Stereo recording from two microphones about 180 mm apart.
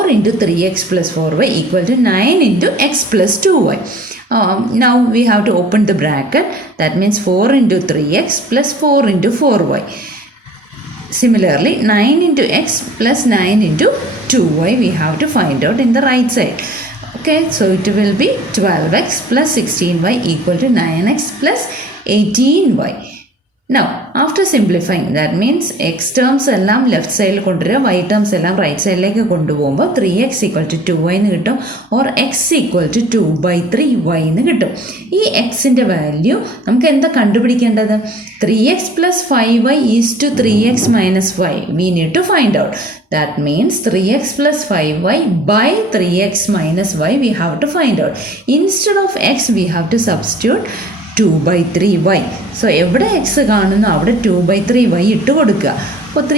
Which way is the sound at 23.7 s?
55° right (ahead or behind).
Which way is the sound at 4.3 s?
55° right (ahead or behind).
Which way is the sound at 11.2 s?
55° right (ahead or behind).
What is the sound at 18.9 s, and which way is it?
A woman's voice, 55° right (ahead or behind).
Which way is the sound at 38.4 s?
55° right (ahead or behind).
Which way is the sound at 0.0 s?
55° right (ahead or behind).